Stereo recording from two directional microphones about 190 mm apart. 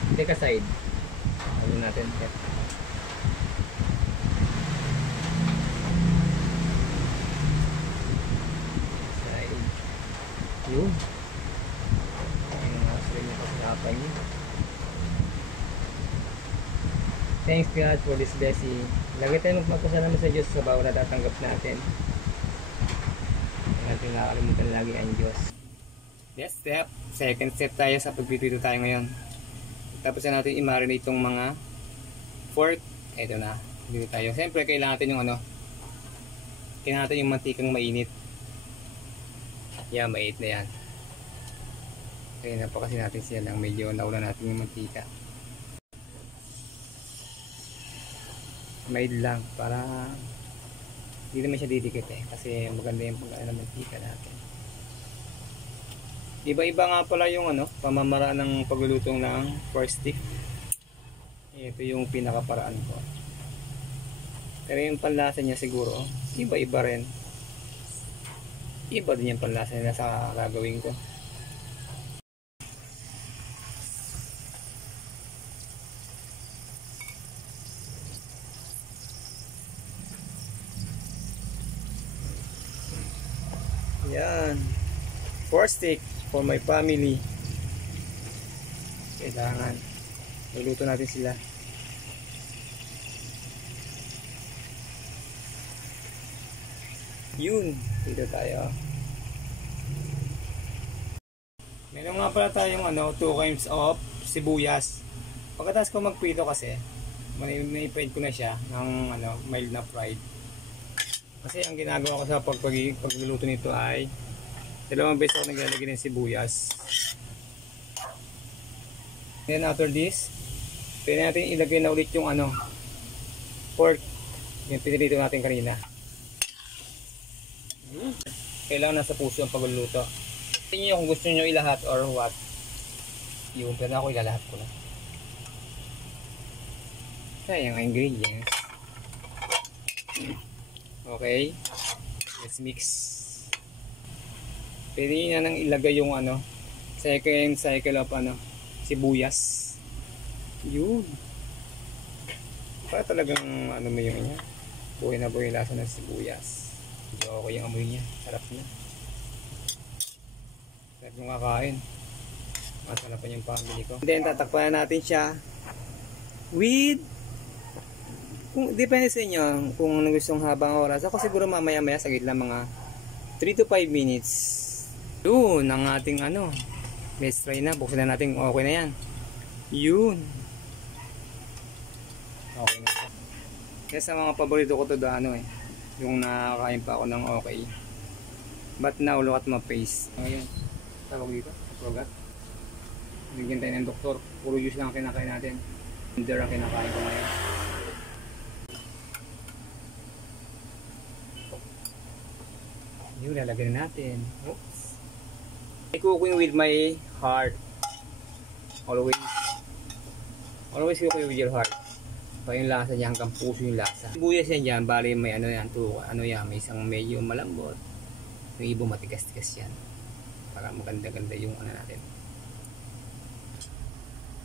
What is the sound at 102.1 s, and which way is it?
Speech, 35° left (ahead or behind).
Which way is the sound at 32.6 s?
30° left (ahead or behind).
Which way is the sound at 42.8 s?
55° left (ahead or behind).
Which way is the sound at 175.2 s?
45° left (ahead or behind).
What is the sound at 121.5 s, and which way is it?
Speech, 20° left (ahead or behind).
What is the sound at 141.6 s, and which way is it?
Stir, 15° right (ahead or behind).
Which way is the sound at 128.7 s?
35° left (ahead or behind).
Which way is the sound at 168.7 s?
45° left (ahead or behind).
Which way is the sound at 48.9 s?
55° left (ahead or behind).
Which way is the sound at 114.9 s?
50° left (ahead or behind).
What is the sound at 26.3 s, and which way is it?
Speech, 40° left (ahead or behind).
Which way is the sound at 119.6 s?
25° left (ahead or behind).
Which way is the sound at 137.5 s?
40° left (ahead or behind).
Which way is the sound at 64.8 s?
45° left (ahead or behind).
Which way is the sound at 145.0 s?
35° left (ahead or behind).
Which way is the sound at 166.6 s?
50° left (ahead or behind).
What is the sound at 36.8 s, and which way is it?
Speech, 35° left (ahead or behind).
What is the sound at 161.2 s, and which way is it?
Speech, 45° left (ahead or behind).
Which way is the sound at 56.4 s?
45° left (ahead or behind).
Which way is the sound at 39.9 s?
45° left (ahead or behind).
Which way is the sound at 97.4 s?
40° left (ahead or behind).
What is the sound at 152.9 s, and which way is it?
Speech, 50° left (ahead or behind).